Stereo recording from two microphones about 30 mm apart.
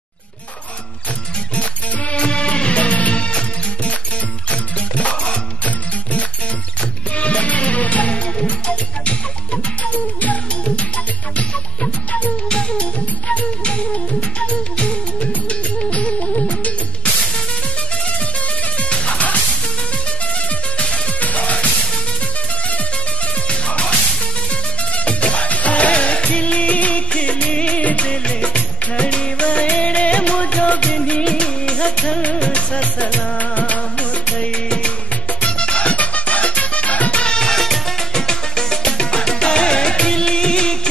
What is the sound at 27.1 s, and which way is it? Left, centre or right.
Music of bollywood, left.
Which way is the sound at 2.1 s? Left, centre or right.
Left.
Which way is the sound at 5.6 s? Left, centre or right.
Left.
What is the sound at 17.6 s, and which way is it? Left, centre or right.
Music, left.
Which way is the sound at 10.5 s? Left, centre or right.
Left.